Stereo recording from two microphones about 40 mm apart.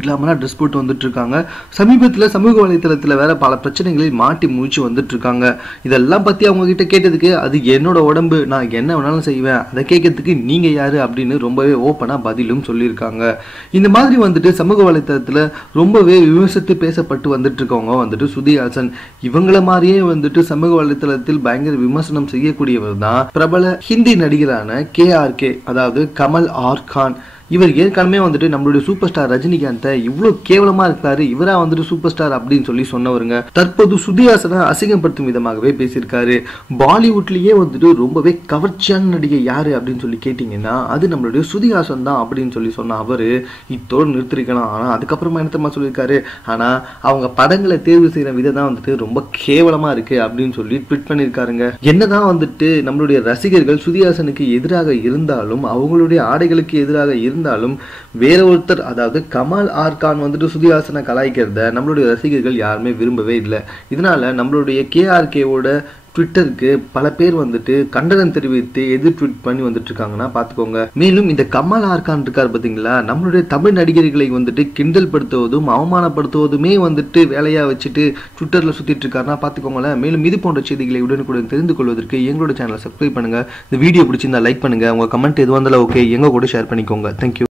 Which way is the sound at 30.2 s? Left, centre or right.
Left.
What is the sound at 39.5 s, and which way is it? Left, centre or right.
Speech, centre.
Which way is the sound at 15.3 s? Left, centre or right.
Left.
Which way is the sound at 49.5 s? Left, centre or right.
Centre.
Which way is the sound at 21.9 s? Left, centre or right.
Left.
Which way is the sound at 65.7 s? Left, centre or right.
Centre.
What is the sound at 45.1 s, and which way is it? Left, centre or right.
Speech, centre.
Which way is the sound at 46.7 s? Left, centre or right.
Centre.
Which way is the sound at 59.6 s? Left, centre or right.
Left.